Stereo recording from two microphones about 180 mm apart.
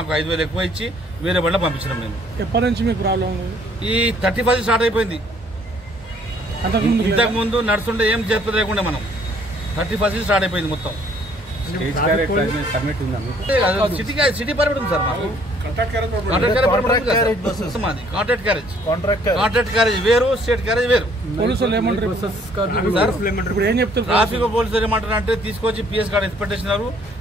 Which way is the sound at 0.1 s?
5° right (ahead or behind).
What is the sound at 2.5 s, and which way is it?
Speech, 70° right (ahead or behind).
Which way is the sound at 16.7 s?
20° left (ahead or behind).